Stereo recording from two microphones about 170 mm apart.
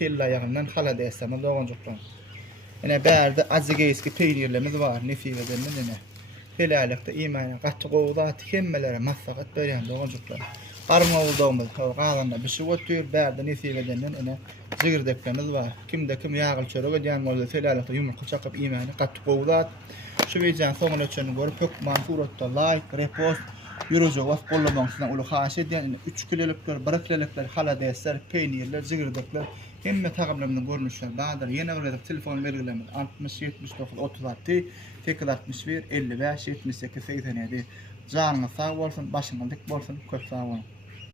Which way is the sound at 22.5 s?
45° right (ahead or behind).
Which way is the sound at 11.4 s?
55° right (ahead or behind).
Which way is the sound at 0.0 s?
60° right (ahead or behind).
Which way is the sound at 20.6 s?
65° right (ahead or behind).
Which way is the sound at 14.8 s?
60° right (ahead or behind).